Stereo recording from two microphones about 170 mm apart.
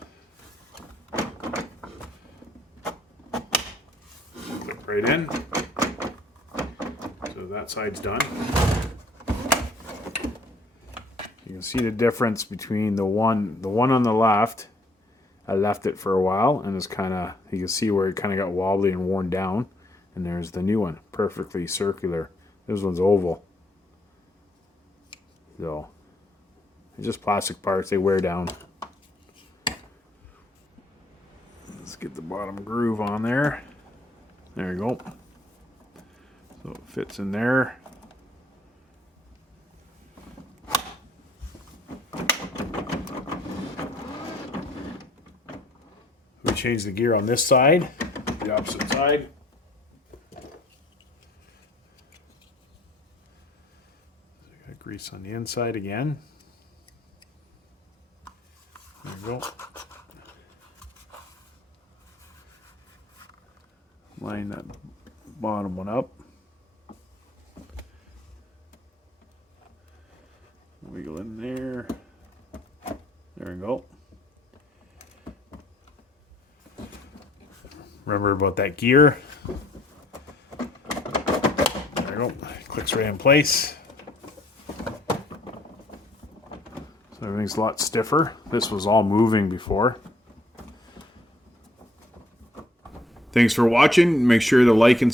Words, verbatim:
Put it right in. So that side's done. You can see the difference between the one, the one on the left. I left it for a while and it's kind of, you can see where it kind of got wobbly and worn down. And there's the new one, perfectly circular. This one's oval. So, it's just plastic parts, they wear down. Let's get the bottom groove on there. There you go. So it fits in there. We change the gear on this side, the opposite side. Got grease on the inside again. There we go. Line that bottom one up. Wiggle in there. There we go. Remember about that gear. There we go. Clicks right in place. So everything's a lot stiffer. This was all moving before. Thanks for watching. Make sure to like and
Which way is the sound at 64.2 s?
15° left (ahead or behind).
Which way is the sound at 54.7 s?
70° left (ahead or behind).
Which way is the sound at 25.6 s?
15° left (ahead or behind).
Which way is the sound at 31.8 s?
15° left (ahead or behind).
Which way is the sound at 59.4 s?
15° left (ahead or behind).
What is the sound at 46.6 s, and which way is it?
Speech, 70° left (ahead or behind).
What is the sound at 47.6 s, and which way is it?
Speech, 55° left (ahead or behind).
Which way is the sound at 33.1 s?
10° left (ahead or behind).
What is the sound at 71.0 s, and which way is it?
Speech, 5° right (ahead or behind).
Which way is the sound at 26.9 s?
15° left (ahead or behind).